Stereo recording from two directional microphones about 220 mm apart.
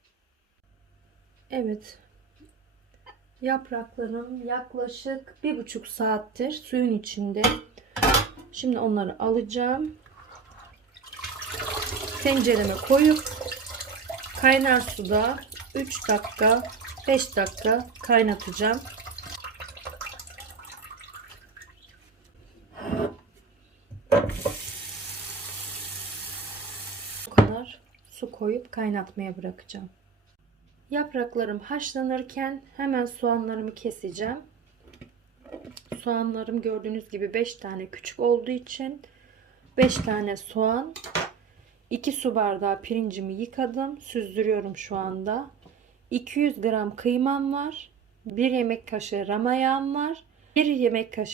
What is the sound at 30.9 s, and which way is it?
Speech, 35° right (ahead or behind).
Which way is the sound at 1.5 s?
40° right (ahead or behind).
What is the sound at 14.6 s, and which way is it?
Speech, 40° right (ahead or behind).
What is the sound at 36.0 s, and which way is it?
A woman's voice, 40° right (ahead or behind).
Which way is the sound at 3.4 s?
45° right (ahead or behind).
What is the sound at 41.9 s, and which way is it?
A woman's voice, 35° right (ahead or behind).